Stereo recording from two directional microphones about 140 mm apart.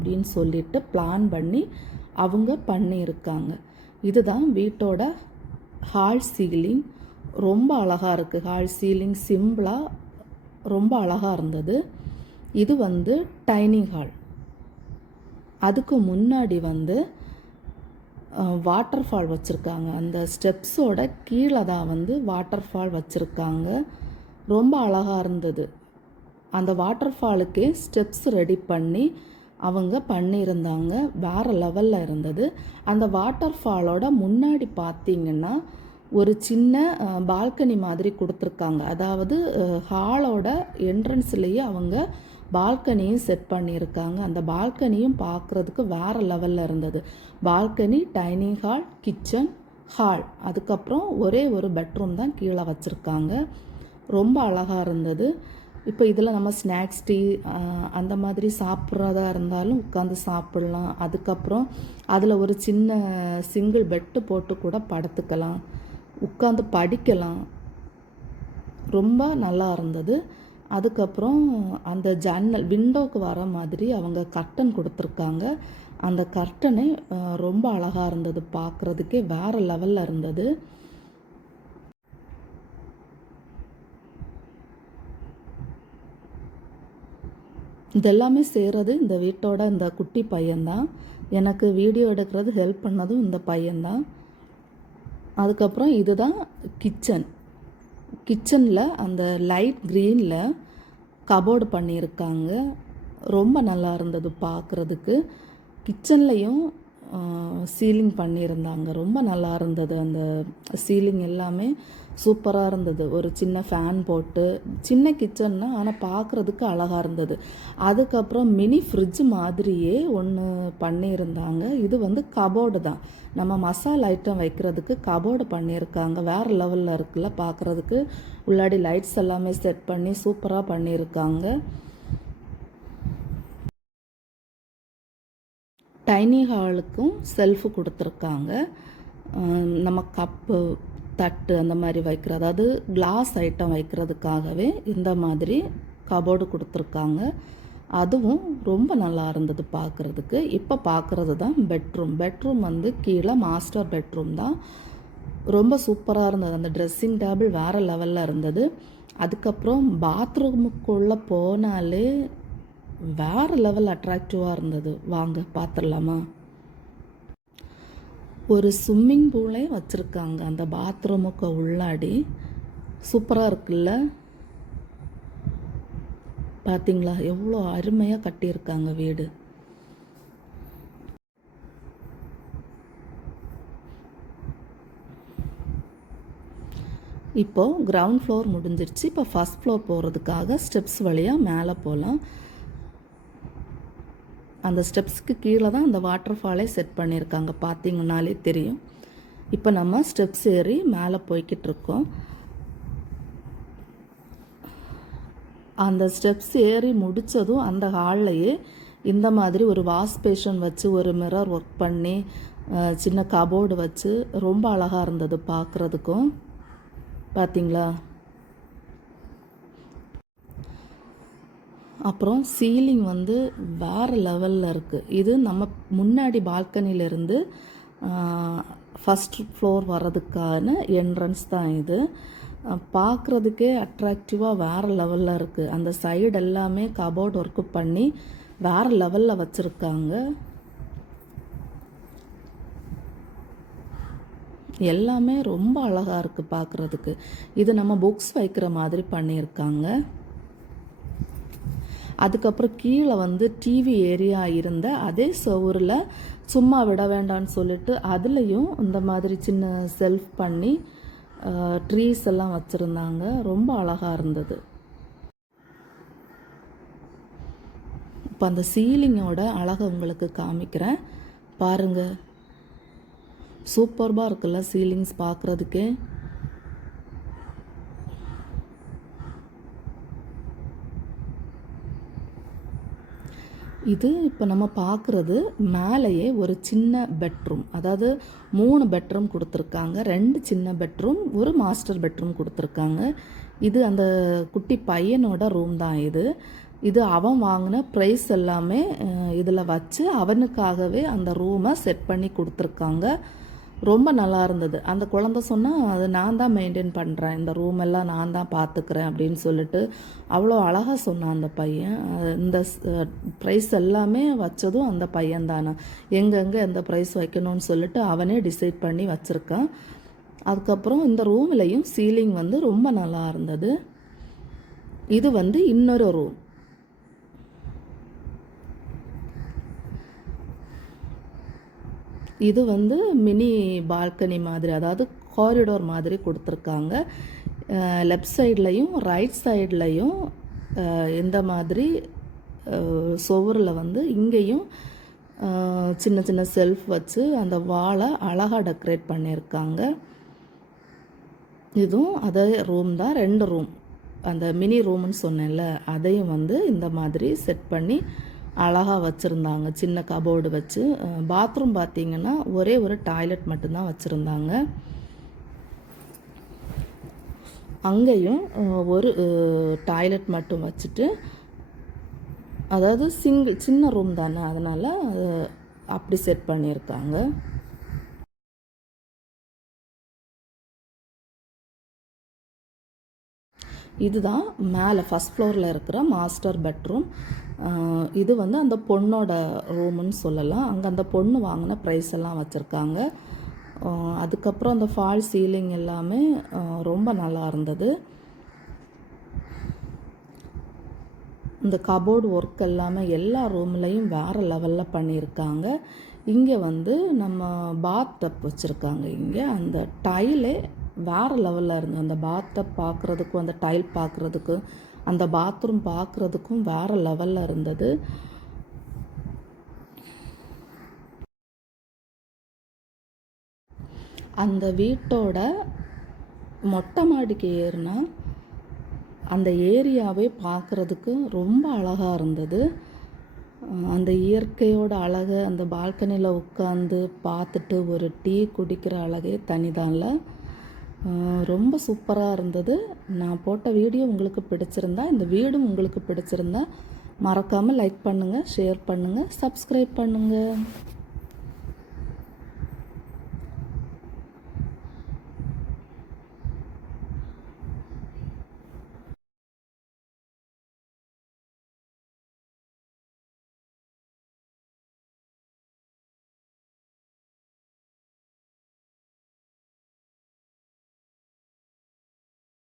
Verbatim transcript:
அப்படின்னு சொல்லிட்டு பிளான் பண்ணி அவங்க பண்ணியிருக்காங்க. இதுதான் வீட்டோட ஹால் சீலிங். ரொம்ப அழகாக இருக்குது. ஹால் சீலிங் சிம்பிளாக ரொம்ப அழகாக இருந்தது. இது வந்து டைனிங் ஹால். அதுக்கு முன்னாடி வந்து வாட்டர் ஃபால் வச்சுருக்காங்க. அந்த ஸ்டெப்ஸோட கீழே தான் வந்து வாட்டர் ஃபால் வச்சுருக்காங்க. ரொம்ப அழகாக இருந்தது. அந்த வாட்டர் ஃபாலுக்கே ஸ்டெப்ஸ் ரெடி பண்ணி அவங்க பண்ணியிருந்தாங்க. வேறு லெவலில் இருந்தது. அந்த வாட்டர் ஃபாலோட முன்னாடி பார்த்திங்கன்னா ஒரு சின்ன பால்கனி மாதிரி கொடுத்துருக்காங்க. அதாவது ஹாலோட என்ட்ரன்ஸ்லேயே அவங்க பால்கனியும் செட் பண்ணியிருக்காங்க. அந்த பால்கனியும் பார்க்குறதுக்கு வேறு லெவலில் இருந்தது. Balcony, dining hall, kitchen, hall, அதுக்கப்புறம் ஒரே ஒரு பெட்ரூம் தான் கீழே வச்சுருக்காங்க. ரொம்ப அழகாக இருந்தது. இப்போ இதில் நம்ம ஸ்நாக்ஸ், டீ அந்த மாதிரி சாப்பிட்றதா இருந்தாலும் உட்காந்து சாப்பிட்லாம். அதுக்கப்புறம் அதில் ஒரு சின்ன சிங்கிள் பெட்டு போட்டு கூட படுத்துக்கலாம், உட்காந்து படிக்கலாம். ரொம்ப நல்லா இருந்தது. அதுக்கப்புறம் அந்த ஜன்னல் விண்டோவுக்கு வர மாதிரி அவங்க கர்டன் கொடுத்துருக்காங்க. அந்த கர்ட்டனே ரொம்ப அழகாக இருந்தது. பார்க்குறதுக்கே வேறு லெவலில் இருந்தது. இதெல்லாமே செய்கிறது இந்த வீட்டோட இந்த குட்டி பையன்தான். எனக்கு வீடியோ எடுக்கிறது ஹெல்ப் பண்ணதும் இந்த பையன்தான். அதுக்கப்புறம் இதுதான் கிச்சன். கிச்சனில் அந்த லைட் க்ரீனில் கபோர்டு பண்ணியிருக்காங்க. ரொம்ப நல்லா இருந்தது பார்க்குறதுக்கு. கிச்சன்லேயும் சீலிங் பண்ணியிருந்தாங்க. ரொம்ப நல்லா இருந்தது. அந்த சீலிங் எல்லாமே சூப்பராக இருந்தது. ஒரு சின்ன ஃபேன் போட்டு, சின்ன கிச்சன்னா ஆனால் பார்க்குறதுக்கு அழகாக இருந்தது. அதுக்கப்புறம் மினி ஃப்ரிட்ஜ் மாதிரியே ஒன்று பண்ணியிருந்தாங்க. இது வந்து கபோர்டு தான். நம்ம மசாலா ஐட்டம் வைக்கிறதுக்கு கபோர்டு பண்ணியிருக்காங்க. வேறு லெவலில் இருக்குல்ல பார்க்குறதுக்கு. உள்ளாடி லைட்ஸ் எல்லாமே செட் பண்ணி சூப்பராக பண்ணியிருக்காங்க. டைனிங் ஹாலுக்கும் செல்ஃபு கொடுத்துருக்காங்க. நம்ம கப்பு, தட்டு அந்த மாதிரி வைக்கிற, அதாவது கிளாஸ் ஐட்டம் வைக்கிறதுக்காகவே இந்த மாதிரி கபோர்டு கொடுத்துருக்காங்க. அதுவும் ரொம்ப நல்லா இருந்தது பார்க்குறதுக்கு. இப்போ பார்க்குறது தான் பெட்ரூம். பெட்ரூம் வந்து கீழே மாஸ்டர் பெட்ரூம் தான். ரொம்ப சூப்பராக இருந்தது. அந்த ட்ரெஸ்ஸிங் டேபிள் வேறு லெவலில் இருந்தது. அதுக்கப்புறம் பாத்ரூமுக்குள்ளே போனாலே வேறு லெவல் அட்ராக்டிவாக இருந்தது. வாங்க பார்த்துடலாமா? ஒரு ஸ்விம்மிங் பூலே வச்சுருக்காங்க அந்த பாத்ரூமுக்கு உள்ளாடி. சூப்பராக இருக்குல்ல? பார்த்தீங்களா எவ்வளோ அருமையாக கட்டியிருக்காங்க வீடு. இப்போது கிரவுண்ட் ஃப்ளோர் முடிஞ்சிருச்சு. இப்போ ஃபஸ்ட் ஃப்ளோர் போகிறதுக்காக ஸ்டெப்ஸ் வழியாக மேலே போகலாம். அந்த ஸ்டெப்ஸ்க்கு கீழே தான் அந்த வாட்டர் ஃபாலே செட் பண்ணியிருக்காங்க. பார்த்தீங்கன்னாலே தெரியும். இப்போ நம்ம ஸ்டெப்ஸ் ஏறி மேலே போய்கிட்டு இருக்கோம். அந்த ஸ்டெப்ஸ் ஏறி முடித்ததும் அந்த ஹால்லையே இந்த மாதிரி ஒரு வாஷ் பேஷன் வச்சு ஒரு மிரர் ஒர்க் பண்ணி சின்ன கபோர்டு வச்சு ரொம்ப அழகாக இருந்தது பார்க்குறதுக்கும். பார்த்தீங்களா? அப்புறம் சீலிங் வந்து வேறு லெவலில் இருக்குது. இது நம்ம முன்னாடி பால்கனிலேருந்து ஃபஸ்ட் ஃப்ளோர் வர்றதுக்கான என்ட்ரன்ஸ் தான் இது. பார்க்குறதுக்கே அட்ராக்டிவாக வேறு லெவலில் இருக்குது. அந்த சைடு எல்லாமே கபோர்ட் ஒர்க்கு பண்ணி வேறு லெவலில் வச்சுருக்காங்க. எல்லாமே ரொம்ப அழகாக இருக்குது பார்க்குறதுக்கு. இது நம்ம புக்ஸ் வைக்கிற மாதிரி பண்ணியிருக்காங்க. அதுக்கப்புறம் கீழே வந்து டிவி ஏரியா இருந்த அதே சுவரில் சும்மா விட வேண்டான்னு சொல்லிட்டு அதுலேயும் இந்த மாதிரி சின்ன செல்ஃப் பண்ணி ட்ரீஸ் எல்லாம் வச்சுருந்தாங்க. ரொம்ப அழகாக இருந்தது. இப்போ அந்த சீலிங்கோட அழகை உங்களுக்கு காமிக்கிறேன் பாருங்கள். சூப்பர்பாக இருக்குல்ல சீலிங்ஸ் பார்க்குறதுக்கே. இது இப்போ நம்ம பார்க்குறது மேலேயே ஒரு சின்ன பெட்ரூம், அதாவது மூணு பெட்ரூம் கொடுத்துருக்காங்க. ரெண்டு சின்ன பெட்ரூம், ஒரு மாஸ்டர் பெட்ரூம் கொடுத்துருக்காங்க. இது அந்த குட்டி பையனோட ரூம் தான் இது. இது அவன் வாங்கின ப்ரைஸ் எல்லாமே இதில் வச்சு அவனுக்காகவே அந்த ரூமை செட் பண்ணி கொடுத்துருக்காங்க. ரொம்ப நல்லா இருந்தது. அந்த குழந்தை சொன்னால் அது நான் தான் மெயின்டைன் பண்ணுறேன், இந்த ரூம் எல்லாம் நான் தான் பார்த்துக்கிறேன் அப்படின்னு சொல்லிட்டு அவ்வளோ அழகாக சொன்னான் அந்த பையன். இந்த ப்ரைஸ் எல்லாமே வச்சதும் அந்த பையன் தானே, எங்கெங்கே எந்த ப்ரைஸ் வைக்கணும்னு சொல்லிட்டு அவனே டிசைட் பண்ணி வச்சுருக்கான். அதுக்கப்புறம் இந்த ரூம்லேயும் சீலிங் வந்து ரொம்ப நல்லா இருந்தது. இது வந்து இன்னொரு ரூம். இது வந்து மினி பால்கனி மாதிரி, அதாவது காரிடோர் மாதிரி கொடுத்துருக்காங்க. லெஃப்ட் சைட்லையும் ரைட் சைட்லையும் இந்த மாதிரி சுவரில் வந்து இங்கேயும் சின்ன சின்ன செல்ஃப் வச்சு அந்த வாலை அழகாக டெக்கரேட் பண்ணியிருக்காங்க. இதுவும் அதே ரூம் தான், ரெண்டு ரூம். அந்த மினி ரூம்னு சொன்னேன்ல, அதையும் வந்து இந்த மாதிரி செட் பண்ணி அழகாக வச்சுருந்தாங்க. சின்ன கபோர்டு வச்சு. பாத்ரூம் பார்த்திங்கன்னா ஒரே ஒரு டாய்லெட் மட்டும்தான் வச்சுருந்தாங்க. அங்கேயும் ஒரு டாய்லெட் மட்டும் வச்சுட்டு, அதாவது சிங்கிள் சின்ன ரூம் தானே, அதனால் அப்படி செட் பண்ணியிருக்காங்க. இதுதான் மேலே ஃபஸ்ட் ஃப்ளோரில் இருக்கிற மாஸ்டர் பெட்ரூம். இது வந்து அந்த பொண்ணோட ரூமுன்னு சொல்லலாம். அங்கே அந்த பொண்ணு வாங்கின ப்ரைஸ் எல்லாம் வச்சுருக்காங்க. அதுக்கப்புறம் அந்த ஃபால் சீலிங் எல்லாமே ரொம்ப நல்லா இருந்தது. இந்த கபோர்டு ஒர்க் எல்லாமே எல்லா ரூம்லேயும் வேறு லெவலில் பண்ணியிருக்காங்க. இங்கே வந்து நம்ம பாத் டப் வச்சுருக்காங்க. இங்கே அந்த டைலே வேறு லெவலில் இருந்தது. அந்த பாத் டப் பார்க்குறதுக்கும் அந்த டைல் பார்க்குறதுக்கும் அந்த பாத்ரூம் பார்க்குறதுக்கும் வேறு லெவலில் இருந்தது. அந்த வீட்டோட மொட்டை மாடிக்கு ஏறினா அந்த ஏரியாவே பார்க்குறதுக்கு ரொம்ப அழகாக இருந்தது. அந்த இயற்கையோட அழகு, அந்த பால்கனியில் உட்காந்து பார்த்துட்டு ஒரு டீ குடிக்கிற அழகே தனிதான்ல. ரொம்ப சூப்பராக இருந்தது. நான் போட்ட வீடியோ உங்களுக்கு பிடிச்சிருந்தா, இந்த வீடும் உங்களுக்கு பிடிச்சிருந்தா மறக்காமல் லைக் பண்ணுங்கள், ஷேர் பண்ணுங்கள், சப்ஸ்கிரைப் பண்ணுங்கள்.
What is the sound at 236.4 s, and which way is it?
A woman's voice, 50° right (ahead or behind).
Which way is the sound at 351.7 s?
45° right (ahead or behind).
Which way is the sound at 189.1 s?
45° right (ahead or behind).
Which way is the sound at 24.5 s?
45° right (ahead or behind).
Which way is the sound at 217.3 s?
50° right (ahead or behind).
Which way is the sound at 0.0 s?
45° right (ahead or behind).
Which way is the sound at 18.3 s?
45° right (ahead or behind).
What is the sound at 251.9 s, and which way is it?
A woman's voice, 45° right (ahead or behind).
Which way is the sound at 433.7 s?
45° right (ahead or behind).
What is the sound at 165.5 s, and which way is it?
Speech, 45° right (ahead or behind).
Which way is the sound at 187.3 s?
45° right (ahead or behind).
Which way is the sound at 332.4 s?
50° right (ahead or behind).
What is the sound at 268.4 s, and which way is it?
A woman's voice, 45° right (ahead or behind).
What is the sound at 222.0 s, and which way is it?
A woman's voice, 45° right (ahead or behind).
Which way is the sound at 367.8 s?
40° right (ahead or behind).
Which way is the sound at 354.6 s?
50° right (ahead or behind).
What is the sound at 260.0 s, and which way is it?
A woman's voice, 40° right (ahead or behind).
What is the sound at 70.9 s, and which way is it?
A woman's voice, 45° right (ahead or behind).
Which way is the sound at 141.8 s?
50° right (ahead or behind).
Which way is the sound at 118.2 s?
50° right (ahead or behind).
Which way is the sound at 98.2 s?
45° right (ahead or behind).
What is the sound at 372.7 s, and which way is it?
A woman's voice, 45° right (ahead or behind).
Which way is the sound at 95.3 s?
40° right (ahead or behind).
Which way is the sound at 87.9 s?
45° right (ahead or behind).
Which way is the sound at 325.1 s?
45° right (ahead or behind).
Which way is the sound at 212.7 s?
45° right (ahead or behind).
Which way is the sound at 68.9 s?
40° right (ahead or behind).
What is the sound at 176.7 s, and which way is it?
A woman's voice, 50° right (ahead or behind).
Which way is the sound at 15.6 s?
45° right (ahead or behind).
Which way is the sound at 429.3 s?
45° right (ahead or behind).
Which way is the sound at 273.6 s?
40° right (ahead or behind).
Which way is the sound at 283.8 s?
50° right (ahead or behind).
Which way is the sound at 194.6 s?
50° right (ahead or behind).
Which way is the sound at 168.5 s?
50° right (ahead or behind).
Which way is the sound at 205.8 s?
45° right (ahead or behind).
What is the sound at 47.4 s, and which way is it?
A woman's voice, 45° right (ahead or behind).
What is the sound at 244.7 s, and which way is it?
A woman's voice, 45° right (ahead or behind).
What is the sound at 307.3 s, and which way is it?
Mantra, 50° right (ahead or behind).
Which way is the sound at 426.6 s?
45° right (ahead or behind).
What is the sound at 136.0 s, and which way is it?
A woman's voice, 45° right (ahead or behind).